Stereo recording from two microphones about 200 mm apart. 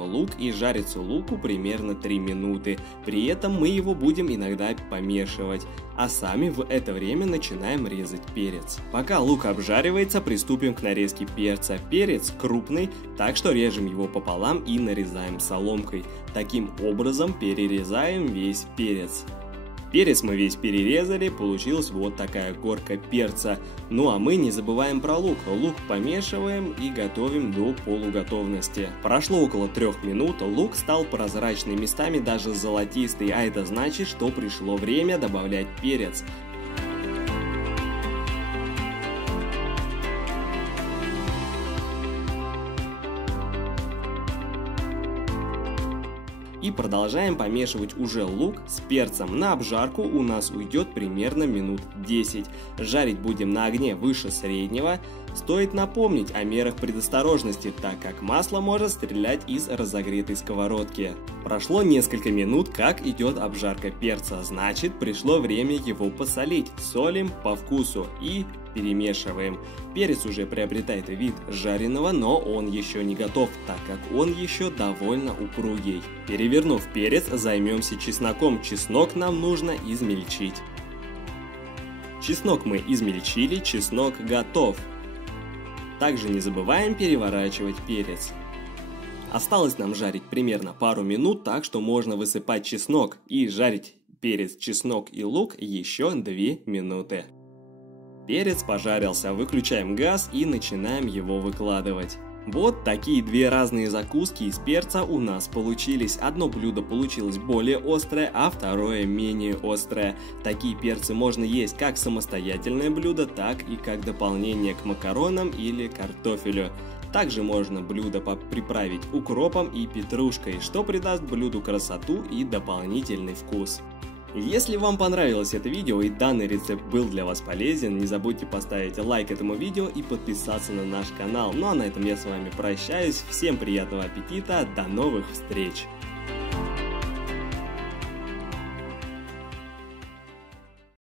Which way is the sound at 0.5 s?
35° right (ahead or behind).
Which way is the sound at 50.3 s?
65° right (ahead or behind).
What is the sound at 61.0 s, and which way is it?
Speech, 35° right (ahead or behind).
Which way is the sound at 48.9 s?
30° right (ahead or behind).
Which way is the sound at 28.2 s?
60° right (ahead or behind).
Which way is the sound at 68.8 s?
30° right (ahead or behind).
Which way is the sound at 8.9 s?
35° right (ahead or behind).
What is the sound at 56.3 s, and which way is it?
Speech, 30° right (ahead or behind).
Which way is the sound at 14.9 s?
40° right (ahead or behind).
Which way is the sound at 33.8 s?
65° right (ahead or behind).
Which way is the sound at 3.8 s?
65° right (ahead or behind).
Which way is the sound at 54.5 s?
30° right (ahead or behind).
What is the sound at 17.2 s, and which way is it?
Speech, 30° right (ahead or behind).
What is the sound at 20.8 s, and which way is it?
Speech, 30° right (ahead or behind).